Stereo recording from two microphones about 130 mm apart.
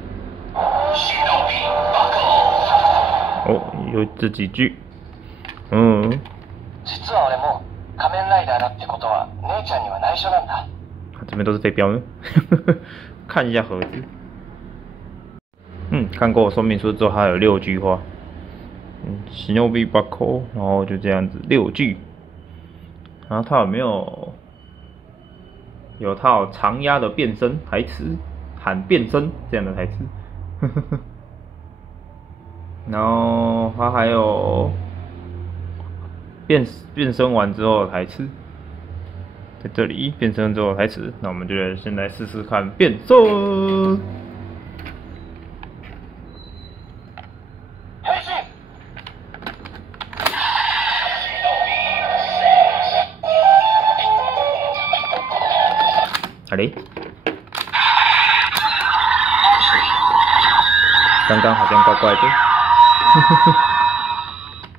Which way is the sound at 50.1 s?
5° right (ahead or behind).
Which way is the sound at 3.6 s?
15° right (ahead or behind).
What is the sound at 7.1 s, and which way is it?
Speech, 25° right (ahead or behind).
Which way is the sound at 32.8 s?
20° right (ahead or behind).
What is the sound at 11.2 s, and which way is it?
Speech, 5° right (ahead or behind).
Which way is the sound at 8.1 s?
25° right (ahead or behind).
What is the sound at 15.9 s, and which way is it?
Speech, 10° right (ahead or behind).